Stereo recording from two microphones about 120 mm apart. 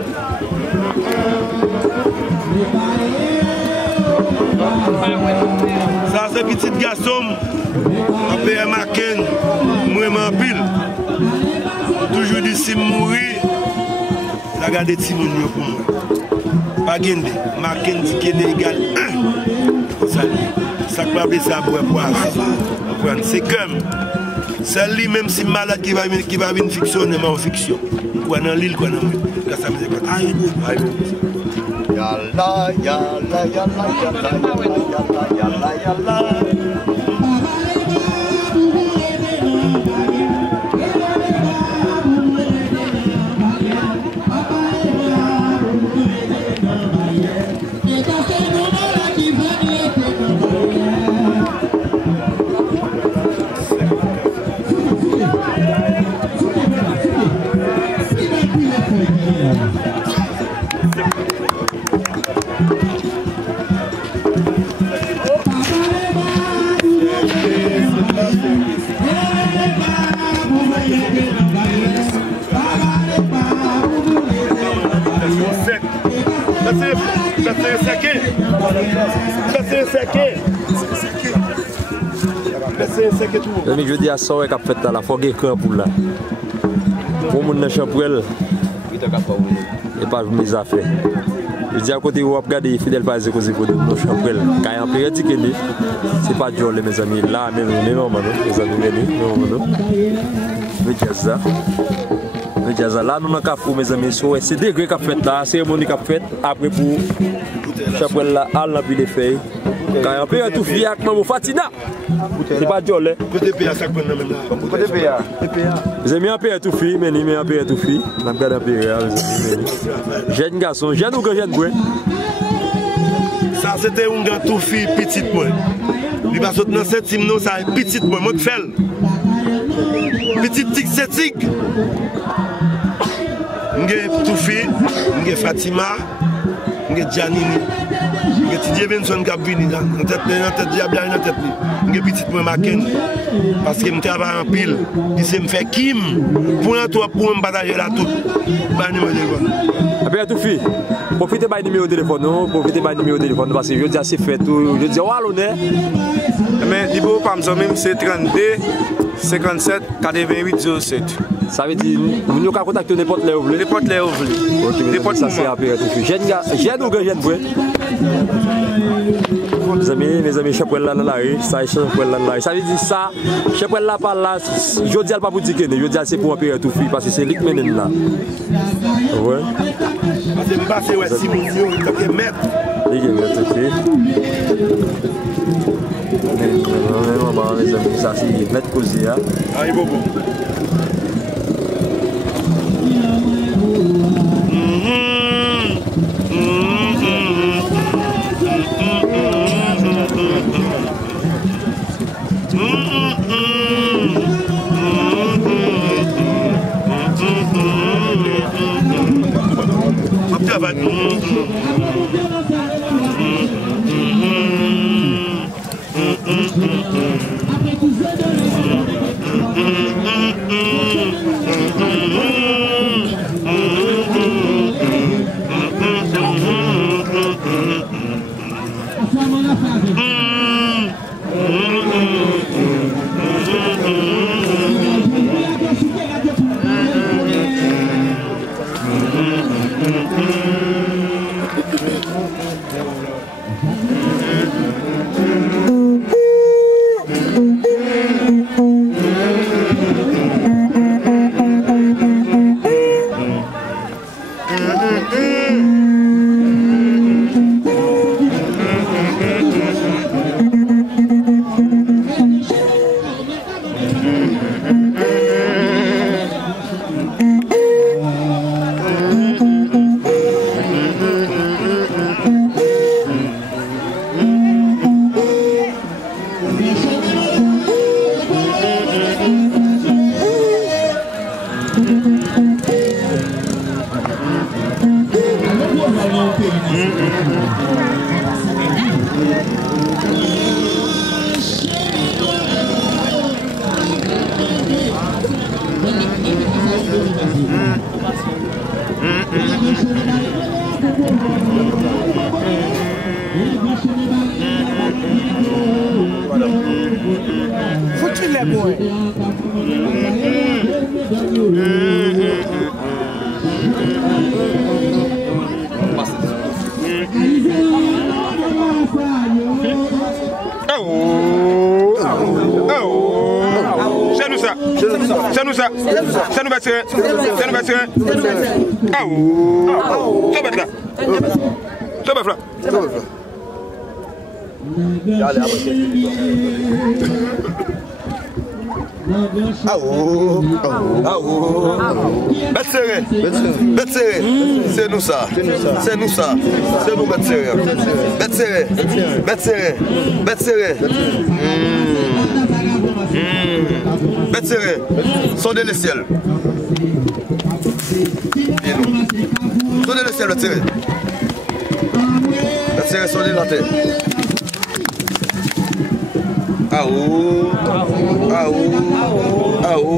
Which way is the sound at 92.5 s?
15° right (ahead or behind).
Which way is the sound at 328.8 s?
Centre (ahead or behind).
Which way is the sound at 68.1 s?
20° right (ahead or behind).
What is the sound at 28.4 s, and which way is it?
A man's voice, centre (ahead or behind).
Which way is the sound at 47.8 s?
40° right (ahead or behind).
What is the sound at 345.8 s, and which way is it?
Speech, centre (ahead or behind).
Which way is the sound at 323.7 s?
15° left (ahead or behind).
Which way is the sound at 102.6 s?
15° right (ahead or behind).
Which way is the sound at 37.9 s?
30° right (ahead or behind).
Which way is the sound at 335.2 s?
10° right (ahead or behind).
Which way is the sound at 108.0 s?
15° right (ahead or behind).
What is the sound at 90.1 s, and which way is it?
Speech, 15° right (ahead or behind).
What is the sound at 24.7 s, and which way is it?
A man's voice, centre (ahead or behind).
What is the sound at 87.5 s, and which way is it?
Speech, 15° right (ahead or behind).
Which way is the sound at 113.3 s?
5° left (ahead or behind).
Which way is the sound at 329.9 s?
15° left (ahead or behind).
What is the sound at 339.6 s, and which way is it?
Speech, 25° right (ahead or behind).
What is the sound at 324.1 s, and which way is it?
Music, centre (ahead or behind).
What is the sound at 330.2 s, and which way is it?
Speech, centre (ahead or behind).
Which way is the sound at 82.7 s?
20° left (ahead or behind).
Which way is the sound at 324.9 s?
5° left (ahead or behind).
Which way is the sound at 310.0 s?
Centre (ahead or behind).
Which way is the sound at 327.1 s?
10° left (ahead or behind).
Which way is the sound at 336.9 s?
5° left (ahead or behind).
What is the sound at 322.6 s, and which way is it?
Roaring cats, 5° right (ahead or behind).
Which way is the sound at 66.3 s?
10° right (ahead or behind).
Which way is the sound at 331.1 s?
15° left (ahead or behind).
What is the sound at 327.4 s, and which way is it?
Speech, centre (ahead or behind).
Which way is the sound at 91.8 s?
15° right (ahead or behind).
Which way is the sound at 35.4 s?
5° left (ahead or behind).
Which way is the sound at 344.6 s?
Centre (ahead or behind).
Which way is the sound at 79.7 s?
10° left (ahead or behind).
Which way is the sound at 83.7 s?
15° right (ahead or behind).